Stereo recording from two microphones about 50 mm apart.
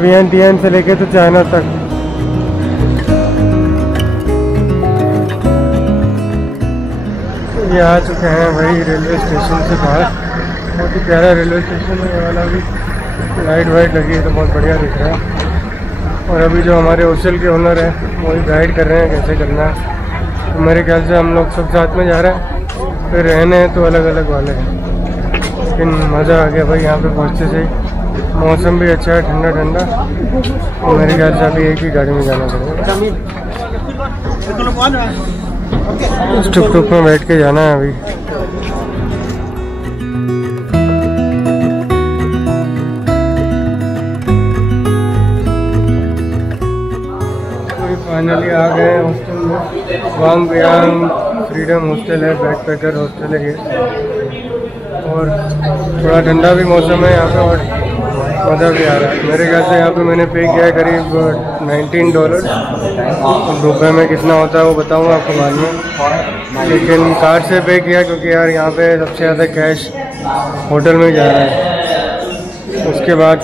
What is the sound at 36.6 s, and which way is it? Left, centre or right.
Speech, centre.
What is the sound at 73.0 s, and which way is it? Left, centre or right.
Speech, centre.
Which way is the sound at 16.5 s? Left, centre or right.
Centre.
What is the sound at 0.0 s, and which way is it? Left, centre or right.
A man's voice, left.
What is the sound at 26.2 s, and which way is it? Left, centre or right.
Speech, centre.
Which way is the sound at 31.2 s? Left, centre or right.
Centre.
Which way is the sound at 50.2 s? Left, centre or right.
Centre.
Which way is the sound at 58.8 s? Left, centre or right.
Centre.